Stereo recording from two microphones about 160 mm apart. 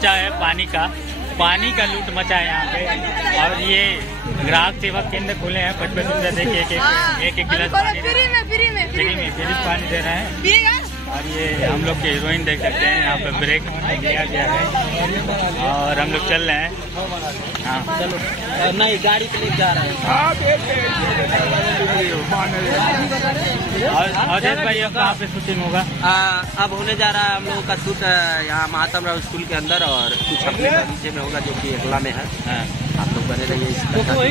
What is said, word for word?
है पानी का पानी का लूट मचा है यहाँ पे। और ये ग्राहक सेवा केंद्र खुले हैं, बच्चे सुविधा देखिए एक एक एक एक गिलास पानी फ्री में फ्री में फ्री में फ्री पानी दे रहे हैं। और ये हम लोग के हीरोइन देख सकते हैं, यहाँ पे ब्रेक दिया गया है और हम लोग चल रहे हैं। हाँ चलो, नहीं गाड़ी पे लेके जा रहे हैं। और अजय भाई कहाँ पे शूटिंग होगा? आ, अब होने जा रहा है हम लोगों का शूट यहाँ महात्मा राव स्कूल के अंदर, और कुछ अपने बगीचे में होगा जो कि अगला में है। आप लोग बने रहिए।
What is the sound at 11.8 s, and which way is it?
Speech, centre (ahead or behind).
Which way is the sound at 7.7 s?
15° left (ahead or behind).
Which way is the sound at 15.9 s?
Centre (ahead or behind).